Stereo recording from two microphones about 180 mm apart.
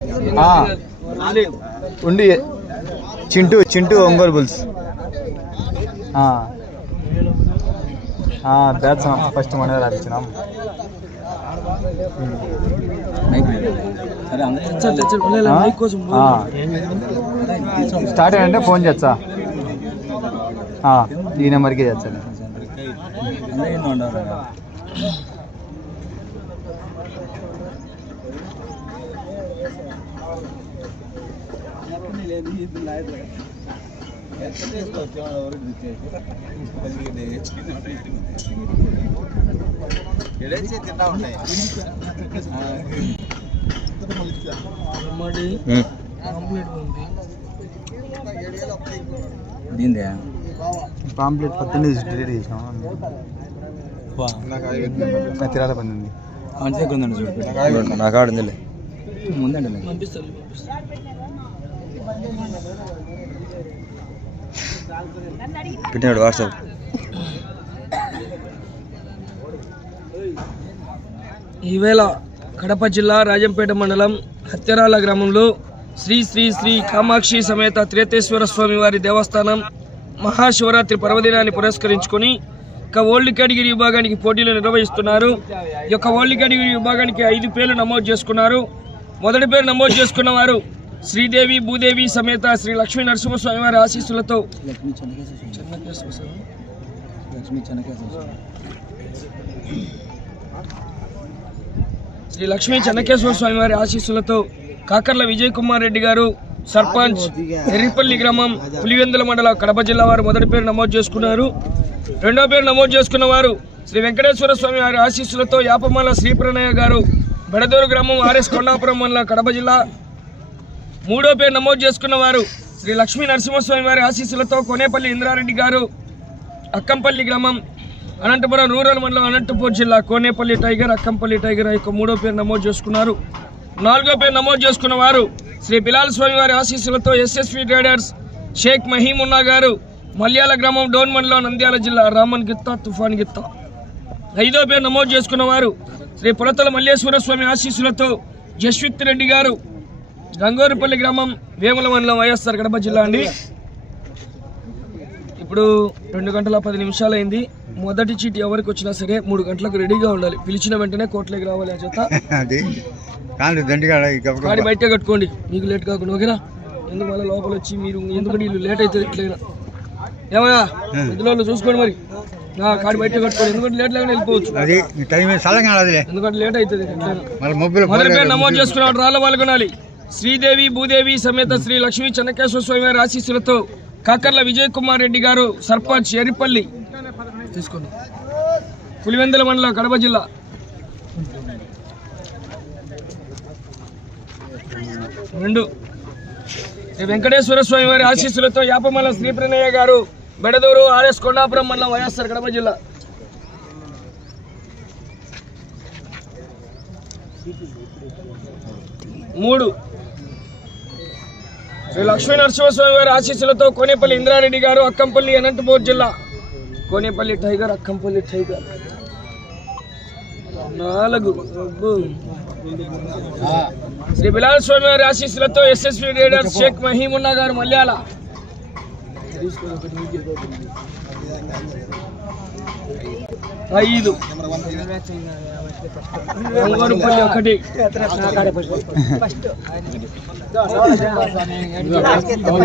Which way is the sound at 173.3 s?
25° right (ahead or behind).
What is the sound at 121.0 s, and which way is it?
A man's voice, centre (ahead or behind).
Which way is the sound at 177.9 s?
Centre (ahead or behind).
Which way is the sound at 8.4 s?
25° left (ahead or behind).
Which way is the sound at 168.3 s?
Centre (ahead or behind).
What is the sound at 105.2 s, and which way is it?
A man's voice, centre (ahead or behind).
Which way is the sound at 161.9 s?
45° right (ahead or behind).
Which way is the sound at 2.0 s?
5° left (ahead or behind).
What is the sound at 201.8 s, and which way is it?
A man's voice, 15° right (ahead or behind).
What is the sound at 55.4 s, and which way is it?
A man's voice, 20° left (ahead or behind).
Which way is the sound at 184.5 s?
30° right (ahead or behind).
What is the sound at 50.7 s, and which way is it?
Speech, 15° left (ahead or behind).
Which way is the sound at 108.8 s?
Centre (ahead or behind).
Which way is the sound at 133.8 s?
5° left (ahead or behind).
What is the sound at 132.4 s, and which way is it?
A man's voice, centre (ahead or behind).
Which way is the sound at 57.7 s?
25° right (ahead or behind).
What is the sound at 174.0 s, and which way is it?
Speech, 35° right (ahead or behind).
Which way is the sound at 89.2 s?
Centre (ahead or behind).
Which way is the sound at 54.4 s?
65° right (ahead or behind).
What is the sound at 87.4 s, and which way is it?
Speech, 30° right (ahead or behind).